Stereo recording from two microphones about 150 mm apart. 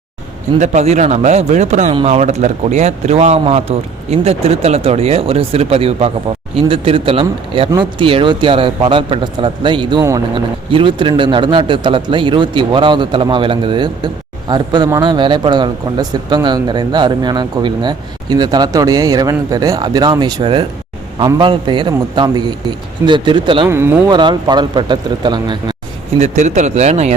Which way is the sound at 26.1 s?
50° right (ahead or behind).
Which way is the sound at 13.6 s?
30° right (ahead or behind).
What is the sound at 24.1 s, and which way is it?
A man's voice, 30° right (ahead or behind).